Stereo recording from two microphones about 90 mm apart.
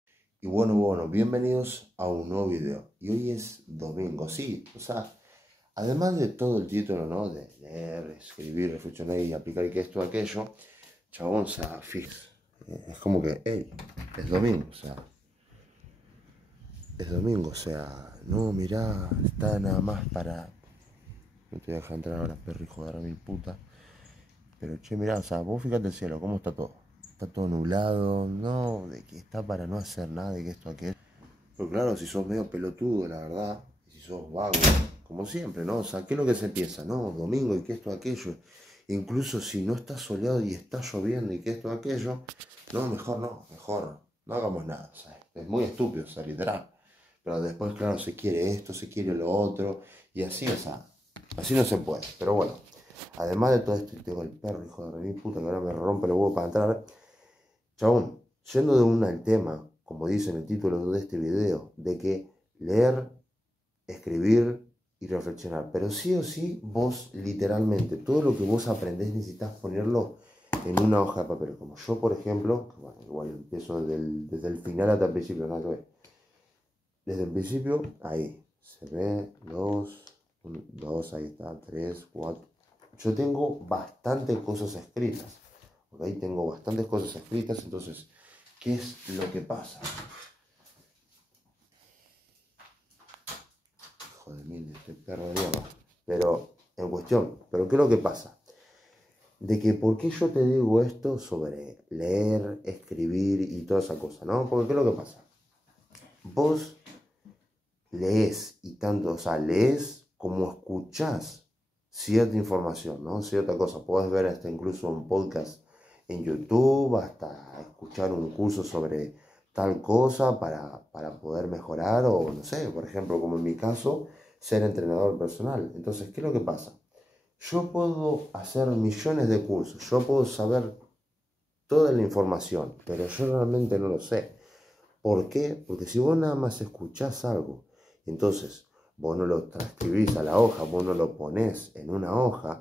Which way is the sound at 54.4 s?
5° right (ahead or behind).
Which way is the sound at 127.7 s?
10° right (ahead or behind).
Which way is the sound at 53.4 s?
45° right (ahead or behind).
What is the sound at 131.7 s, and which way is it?
Speech, centre (ahead or behind).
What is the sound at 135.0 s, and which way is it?
Speech, centre (ahead or behind).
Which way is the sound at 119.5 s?
10° right (ahead or behind).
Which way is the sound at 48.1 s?
30° right (ahead or behind).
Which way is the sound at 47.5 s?
10° right (ahead or behind).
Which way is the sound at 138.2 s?
5° right (ahead or behind).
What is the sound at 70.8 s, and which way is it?
Speech, 15° right (ahead or behind).